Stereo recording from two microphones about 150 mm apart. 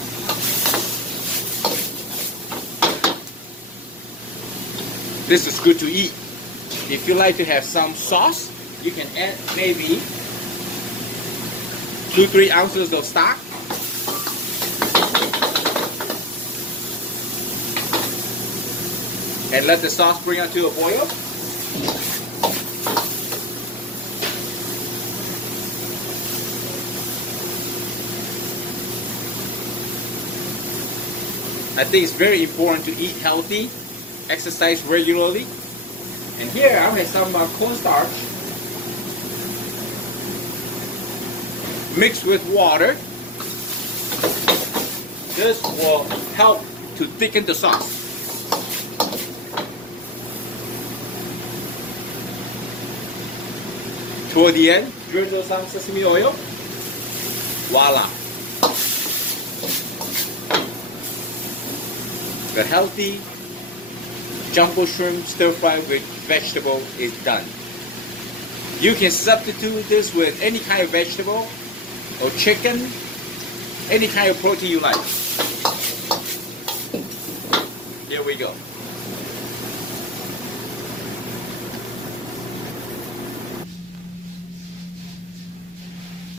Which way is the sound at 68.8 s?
70° left (ahead or behind).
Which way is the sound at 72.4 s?
75° left (ahead or behind).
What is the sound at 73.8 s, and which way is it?
Speech, 75° left (ahead or behind).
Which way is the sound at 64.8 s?
70° left (ahead or behind).